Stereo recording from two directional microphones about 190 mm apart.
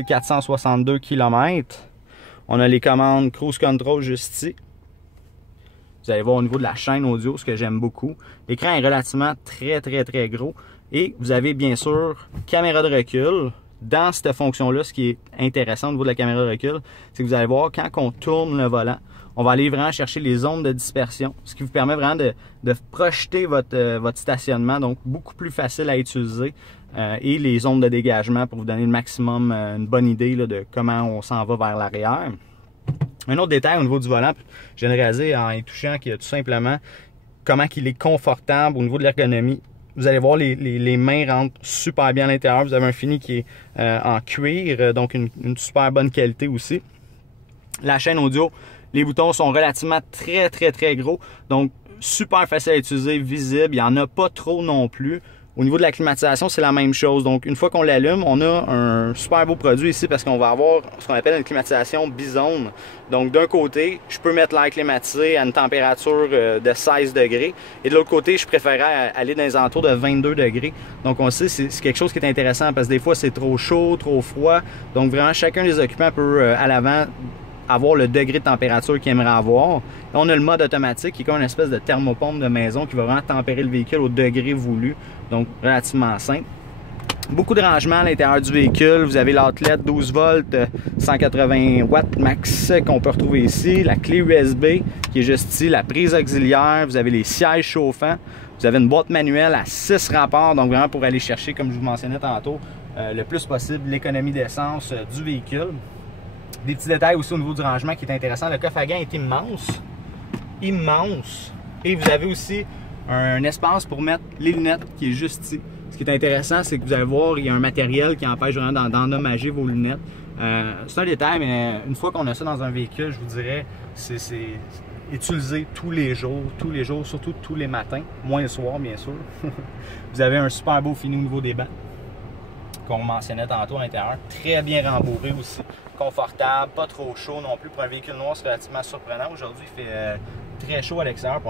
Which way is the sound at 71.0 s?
50° left (ahead or behind).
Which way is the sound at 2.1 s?
50° left (ahead or behind).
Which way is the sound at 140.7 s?
20° right (ahead or behind).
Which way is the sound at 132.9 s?
35° right (ahead or behind).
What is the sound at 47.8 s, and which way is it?
Speech, 45° left (ahead or behind).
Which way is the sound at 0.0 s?
30° right (ahead or behind).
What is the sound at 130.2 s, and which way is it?
Speech, 20° right (ahead or behind).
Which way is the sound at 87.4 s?
55° left (ahead or behind).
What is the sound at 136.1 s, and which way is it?
Speech, 25° right (ahead or behind).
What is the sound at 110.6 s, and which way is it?
Speech, 40° left (ahead or behind).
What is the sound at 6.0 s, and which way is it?
Speech, 30° left (ahead or behind).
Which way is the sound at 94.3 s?
50° left (ahead or behind).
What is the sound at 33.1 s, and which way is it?
Speech, 40° left (ahead or behind).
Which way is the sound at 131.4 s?
35° right (ahead or behind).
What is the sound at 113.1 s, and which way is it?
Speech, 45° left (ahead or behind).